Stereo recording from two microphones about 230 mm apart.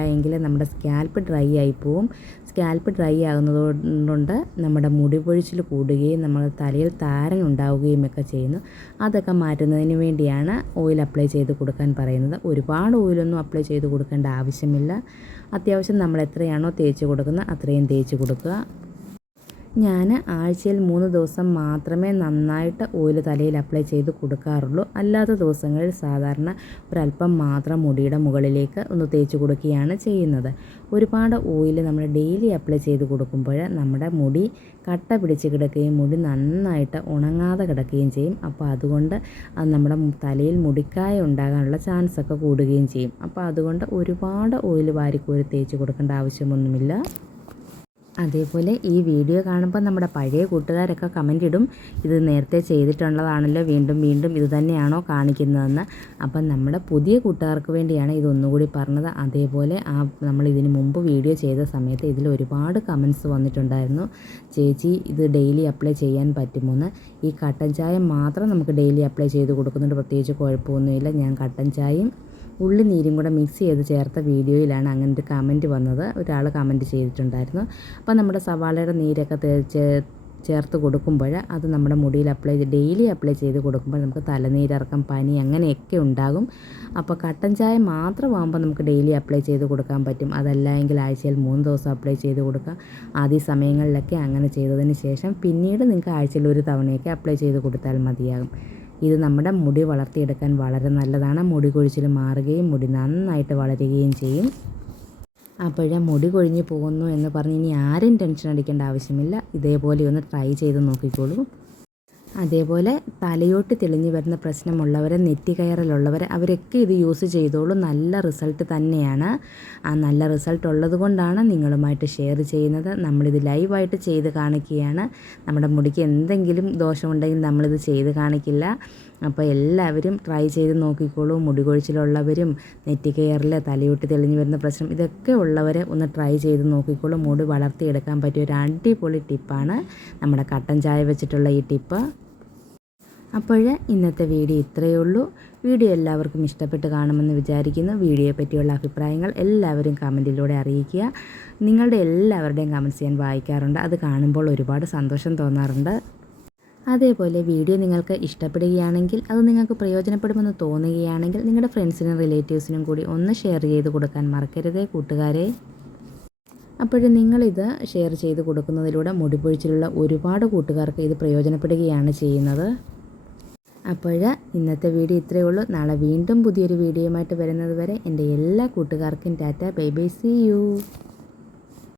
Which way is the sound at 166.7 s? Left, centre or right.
Centre.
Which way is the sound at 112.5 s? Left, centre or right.
Centre.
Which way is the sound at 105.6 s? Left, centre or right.
Centre.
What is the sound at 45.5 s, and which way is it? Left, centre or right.
Speech, centre.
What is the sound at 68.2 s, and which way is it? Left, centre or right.
A woman's voice, centre.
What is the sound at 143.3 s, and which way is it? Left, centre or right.
A woman's voice, centre.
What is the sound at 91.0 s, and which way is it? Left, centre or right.
A woman's voice, centre.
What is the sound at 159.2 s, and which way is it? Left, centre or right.
A woman's voice, centre.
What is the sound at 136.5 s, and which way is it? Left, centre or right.
A woman's voice, centre.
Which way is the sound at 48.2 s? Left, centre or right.
Centre.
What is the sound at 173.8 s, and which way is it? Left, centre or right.
A woman's voice, centre.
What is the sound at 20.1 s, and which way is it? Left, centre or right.
A woman's voice, centre.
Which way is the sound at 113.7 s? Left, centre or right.
Centre.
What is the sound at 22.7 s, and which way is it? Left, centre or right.
A woman's voice, centre.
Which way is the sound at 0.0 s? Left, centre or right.
Centre.